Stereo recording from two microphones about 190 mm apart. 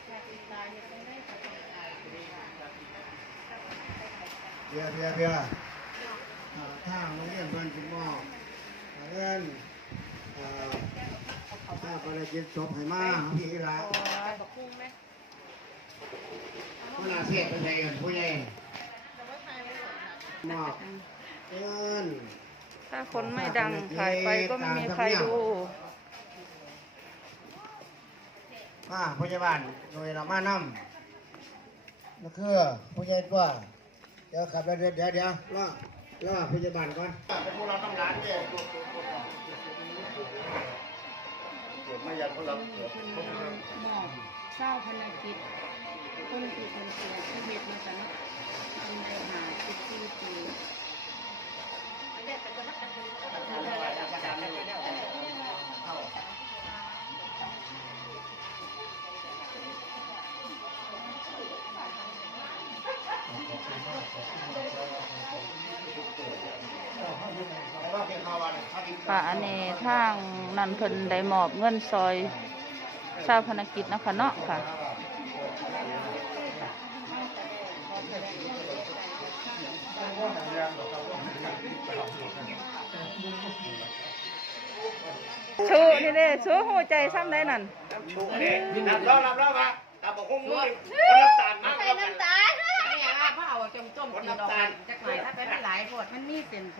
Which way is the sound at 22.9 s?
5° right (ahead or behind).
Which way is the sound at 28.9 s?
Centre (ahead or behind).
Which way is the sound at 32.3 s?
25° left (ahead or behind).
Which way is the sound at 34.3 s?
45° left (ahead or behind).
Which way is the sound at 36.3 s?
45° left (ahead or behind).